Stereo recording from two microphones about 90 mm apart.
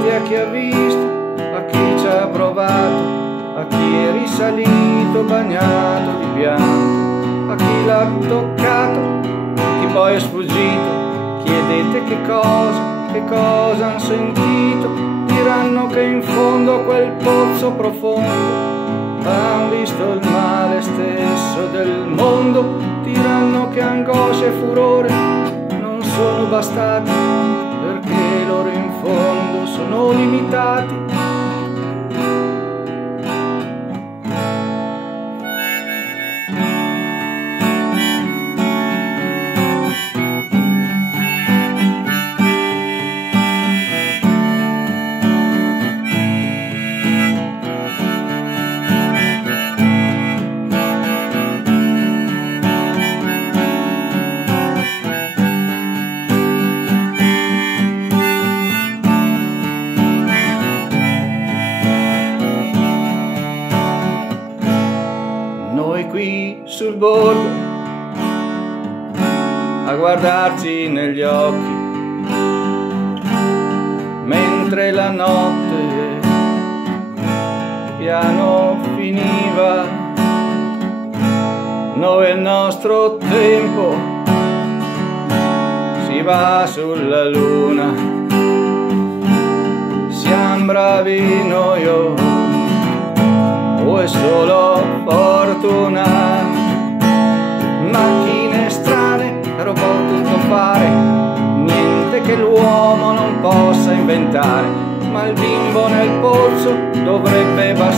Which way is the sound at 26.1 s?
15° right (ahead or behind).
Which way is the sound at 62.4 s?
15° right (ahead or behind).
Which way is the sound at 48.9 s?
20° left (ahead or behind).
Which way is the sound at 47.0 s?
20° left (ahead or behind).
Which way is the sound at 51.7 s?
20° left (ahead or behind).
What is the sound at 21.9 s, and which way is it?
Music, 15° right (ahead or behind).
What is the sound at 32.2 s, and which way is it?
Guitar, 25° right (ahead or behind).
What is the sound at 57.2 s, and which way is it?
Harmonica, 25° left (ahead or behind).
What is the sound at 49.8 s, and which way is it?
Music, 15° left (ahead or behind).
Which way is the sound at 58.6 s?
20° left (ahead or behind).